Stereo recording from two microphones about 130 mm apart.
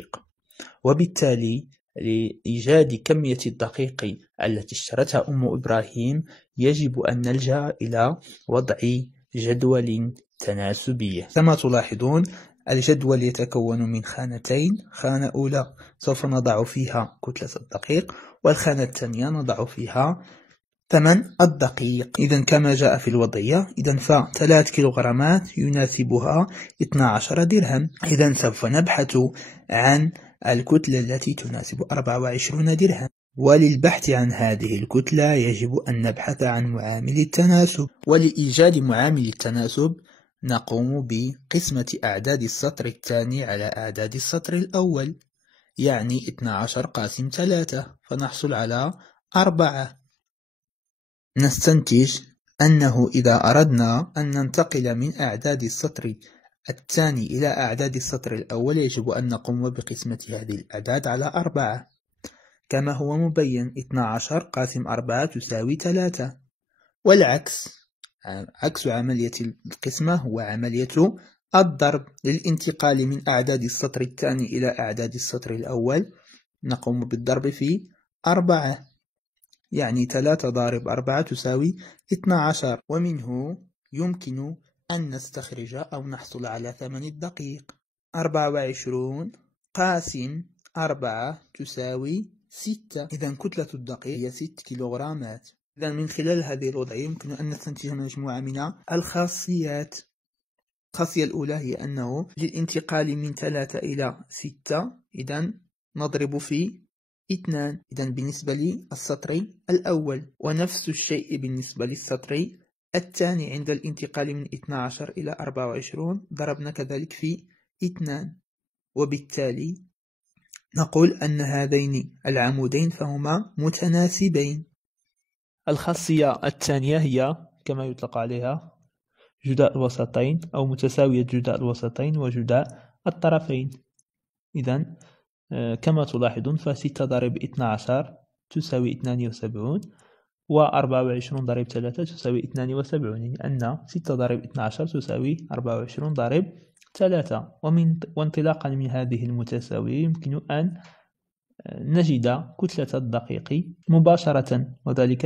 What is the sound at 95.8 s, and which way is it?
Speech, 15° left (ahead or behind).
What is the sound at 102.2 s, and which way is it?
Speech, 10° left (ahead or behind).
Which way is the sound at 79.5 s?
20° left (ahead or behind).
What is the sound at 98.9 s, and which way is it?
Speech, 15° left (ahead or behind).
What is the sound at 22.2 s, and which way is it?
Speech, 15° left (ahead or behind).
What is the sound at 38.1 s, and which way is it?
Speech, 40° left (ahead or behind).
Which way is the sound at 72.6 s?
35° left (ahead or behind).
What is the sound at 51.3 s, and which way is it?
Speech, 25° left (ahead or behind).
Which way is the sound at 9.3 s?
15° right (ahead or behind).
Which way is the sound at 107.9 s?
25° left (ahead or behind).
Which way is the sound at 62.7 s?
15° left (ahead or behind).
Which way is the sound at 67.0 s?
35° left (ahead or behind).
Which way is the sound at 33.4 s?
20° right (ahead or behind).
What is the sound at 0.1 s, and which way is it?
Speech, 20° left (ahead or behind).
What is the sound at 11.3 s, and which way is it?
Speech, 15° left (ahead or behind).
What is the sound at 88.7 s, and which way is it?
Speech, 20° left (ahead or behind).